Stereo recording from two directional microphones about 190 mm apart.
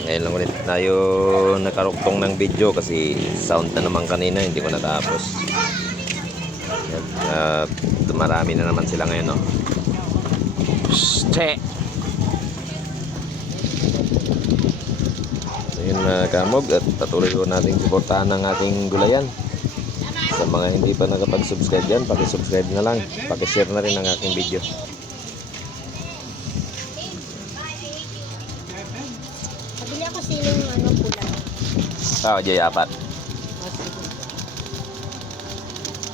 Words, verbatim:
Ngayon lang ulit tayo nakarugtong ng video kasi sound na naman kanina, hindi ko natapos. Uh, marami na naman sila ngayon, no? Ste! So yun mga kamog, at patuloy ko nating suportahan ng ating gulayan. Sa mga hindi pa nakapag-subscribe dyan, pakisubscribe na lang, pakishare na rin ang aking video. Pabili ako siling ano, pula. Ah, jay apat.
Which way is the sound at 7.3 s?
10° left (ahead or behind).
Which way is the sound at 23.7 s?
15° left (ahead or behind).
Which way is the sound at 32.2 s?
15° left (ahead or behind).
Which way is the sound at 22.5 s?
15° left (ahead or behind).